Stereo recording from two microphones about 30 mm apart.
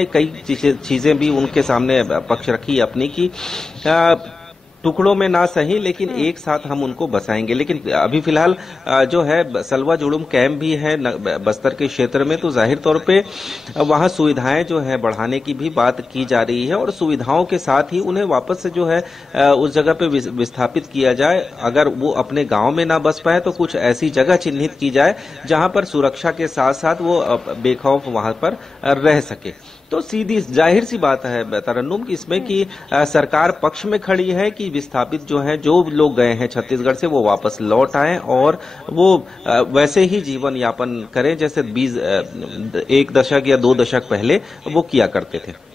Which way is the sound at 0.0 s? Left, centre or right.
Centre.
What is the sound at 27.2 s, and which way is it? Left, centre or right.
A man's voice, centre.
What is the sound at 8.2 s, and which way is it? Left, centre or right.
Speech, centre.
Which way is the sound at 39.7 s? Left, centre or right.
Centre.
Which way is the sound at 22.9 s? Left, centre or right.
Centre.